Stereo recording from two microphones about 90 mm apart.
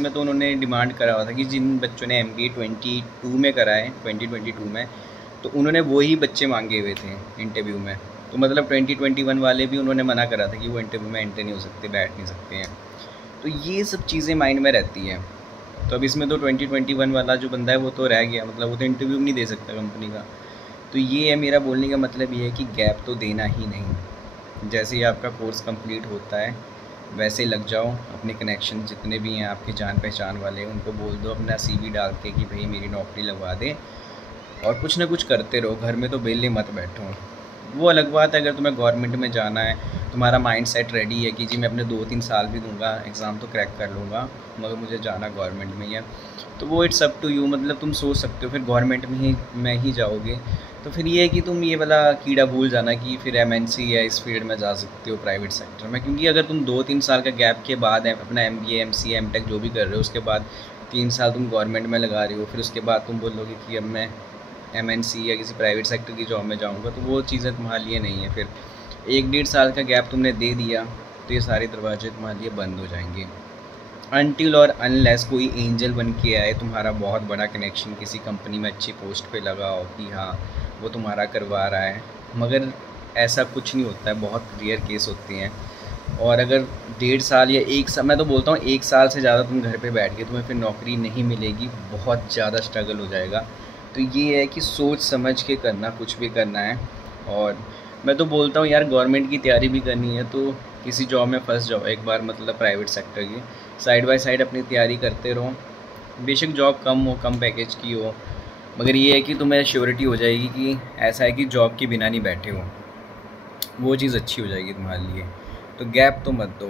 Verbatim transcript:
में तो उन्होंने डिमांड करा हुआ था कि जिन बच्चों ने एम बी ए ट्वेंटी टू में करा है ट्वेंटी ट्वेंटी टू में, तो उन्होंने वही बच्चे मांगे हुए थे इंटरव्यू में। तो मतलब ट्वेंटी ट्वेंटी वन वाले भी उन्होंने मना करा था कि वो इंटरव्यू में एंटर नहीं हो सकते, बैठ नहीं सकते हैं। तो ये सब चीज़ें माइंड में रहती हैं। तो अब इसमें तो ट्वेंटी ट्वेंटी वन वाला जो बंदा है वो तो रह गया, मतलब वो तो इंटरव्यू नहीं दे सकता कंपनी का। तो ये है मेरा बोलने का मतलब, ये है कि गैप तो देना ही नहीं। जैसे ही आपका कोर्स कंप्लीट होता है वैसे लग जाओ। अपने कनेक्शन जितने भी हैं आपके जान पहचान वाले, उनको बोल दो अपना सीवी डाल के कि भाई मेरी नौकरी लगवा दे, और कुछ ना कुछ करते रहो। घर में तो बेले मत बैठो। वो अलग बात है अगर तुम्हें गवर्नमेंट में जाना है, तुम्हारा माइंड सेट रेडी है कि जी मैं अपने दो तीन साल भी दूंगा, एग्ज़ाम तो क्रैक कर लूँगा, मगर मुझे जाना गवर्नमेंट में ही है, तो वो इट्स अप टू यू। मतलब तुम सोच सकते हो फिर गवर्नमेंट में ही में ही जाओगे। तो फिर ये है कि तुम ये वाला कीड़ा भूल जाना कि फिर एम एन सी या इस फील्ड में जा सकते हो प्राइवेट सेक्टर में। क्योंकि अगर तुम दो तीन साल का गैप के बाद अपना M B A M C A M take जो भी कर रहे हो, उसके बाद तीन साल तुम गवर्नमेंट में लगा रहे हो, फिर उसके बाद तुम बोलोगे कि अब मैं एम एन सी या किसी प्राइवेट सेक्टर की जॉब में जाऊंगा, तो वो चीज़ें तुम्हारे लिए नहीं है। फिर एक डेढ़ साल का गैप तुमने दे दिया तो ये सारे दरवाजे तुम्हारे लिए बंद हो जाएंगे। अनटिल और अनलेस कोई एंजल बन के आए, तुम्हारा बहुत बड़ा कनेक्शन किसी कंपनी में अच्छी पोस्ट पे लगा हो कि हाँ वो तुम्हारा करवा रहा है, मगर ऐसा कुछ नहीं होता है, बहुत रेयर केस होते हैं। और अगर डेढ़ साल या एक साल, मैं तो बोलता हूँ एक साल से ज़्यादा तुम घर पे बैठ के तुम्हें फिर नौकरी नहीं मिलेगी, बहुत ज़्यादा स्ट्रगल हो जाएगा। तो ये है कि सोच समझ के करना, कुछ भी करना है। और मैं तो बोलता हूँ यार गवर्नमेंट की तैयारी भी करनी है तो किसी जॉब में फंस जाओ एक बार, मतलब प्राइवेट सेक्टर की, साइड बाय साइड अपनी तैयारी करते रहो। बेशक जॉब कम हो, कम पैकेज की हो, मगर ये है कि तुम्हें श्योरिटी हो जाएगी कि ऐसा है कि जॉब के बिना नहीं बैठे हो, वो चीज़ अच्छी हो जाएगी तुम्हारे लिए। तो गैप तो मत दो।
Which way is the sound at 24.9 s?
5° left (ahead or behind).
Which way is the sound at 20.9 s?
10° left (ahead or behind).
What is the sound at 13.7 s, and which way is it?
A man's voice, 10° left (ahead or behind).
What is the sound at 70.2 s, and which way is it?
Speech, 10° left (ahead or behind).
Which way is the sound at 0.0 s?
5° left (ahead or behind).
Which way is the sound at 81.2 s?
5° left (ahead or behind).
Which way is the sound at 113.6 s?
5° left (ahead or behind).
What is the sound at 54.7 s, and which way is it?
Speech, 15° left (ahead or behind).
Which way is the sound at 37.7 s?
10° left (ahead or behind).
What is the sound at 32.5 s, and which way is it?
Speech, 10° left (ahead or behind).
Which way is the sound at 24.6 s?
15° left (ahead or behind).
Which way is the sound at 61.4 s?
5° left (ahead or behind).